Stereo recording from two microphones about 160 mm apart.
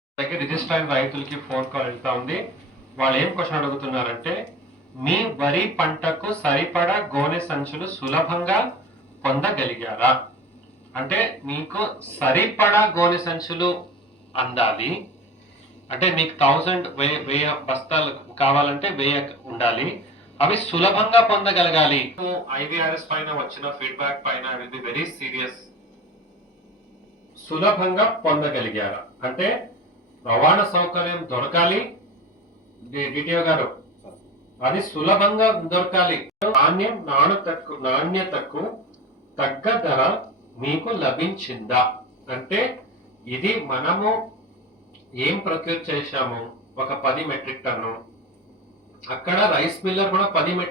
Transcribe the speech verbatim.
దగ్గర రిజిస్టర్ అయిన రైతులకి ఫోన్ కాల్ వెళ్తా ఉంది. వాళ్ళు ఏం క్వశ్చన్ అడుగుతున్నారంటే, మీ వరి పంటకు సరిపడా గోనె సంచులు సులభంగా పొందగలిగారా? అంటే మీకు సరిపడా గోనె సంచులు అందాలి అంటే మీకు థౌసండ్ వెయ్యి వెయ్యి బస్తాలు కావాలంటే వెయ్యి ఉండాలి, అవి సులభంగా పొందగలగాలి. ఐవీఆర్ఎస్ పైన వచ్చిన ఫీడ్బ్యాక్ పైన విల్ బి వెరీ సీరియస్. సులభంగా పొందగలిగారా అంటే రవాణా సౌకర్యం దొరకాలి. డిటిఓ గారు అది సులభంగా దొరకాలి. నాణ్యం నాణ్యతకు నాణ్యతకు తగ్గ ధర మీకు లభించిందా అంటే ఇది మనము ఏం ప్రొక్యూర్ చేశాము, ఒక పది మెట్రిక్ టన్ను, అక్కడ రైస్ మిల్లర్ కూడా పది మెట్రిక్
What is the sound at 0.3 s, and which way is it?
A man's voice, 5° left (ahead or behind).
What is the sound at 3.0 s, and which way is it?
Speech, 5° left (ahead or behind).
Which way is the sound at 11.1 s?
10° left (ahead or behind).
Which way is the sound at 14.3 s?
40° left (ahead or behind).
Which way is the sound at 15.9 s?
45° left (ahead or behind).